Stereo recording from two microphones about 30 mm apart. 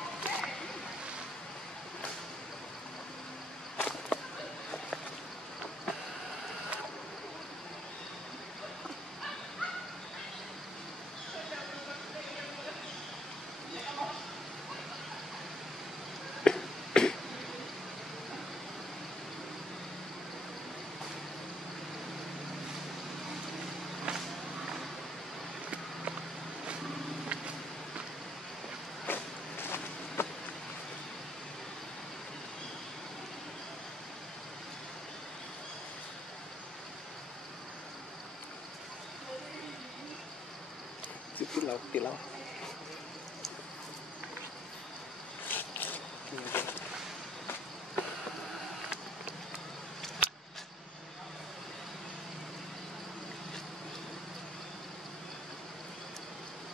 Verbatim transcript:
Tiết lâu, tiết lâu.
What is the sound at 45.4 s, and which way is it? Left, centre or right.
Mechanisms, left.